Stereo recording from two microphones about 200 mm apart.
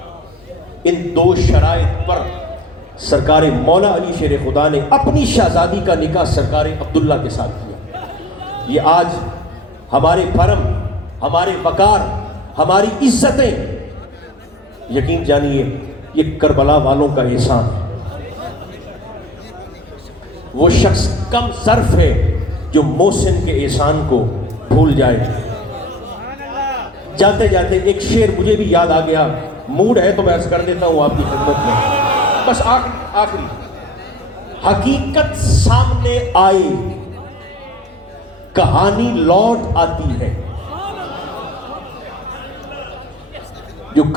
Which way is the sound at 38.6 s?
25° left (ahead or behind).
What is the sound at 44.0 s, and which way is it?
A man's voice, 25° left (ahead or behind).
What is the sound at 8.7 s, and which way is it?
A man's voice, 25° left (ahead or behind).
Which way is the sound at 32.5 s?
25° left (ahead or behind).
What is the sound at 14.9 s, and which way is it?
A man's voice, 25° left (ahead or behind).